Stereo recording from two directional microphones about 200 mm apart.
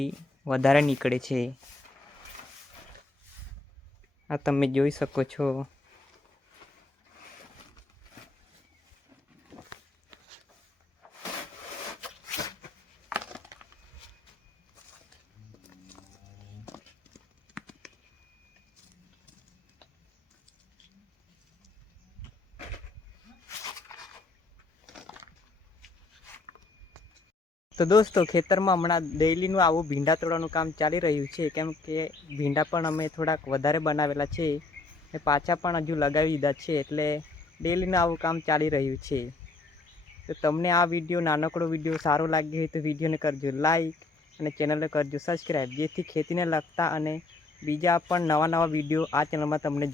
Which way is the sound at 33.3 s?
20° left (ahead or behind).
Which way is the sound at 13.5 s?
20° right (ahead or behind).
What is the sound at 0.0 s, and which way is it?
Speech, centre (ahead or behind).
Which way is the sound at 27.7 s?
20° left (ahead or behind).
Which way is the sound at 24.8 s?
Centre (ahead or behind).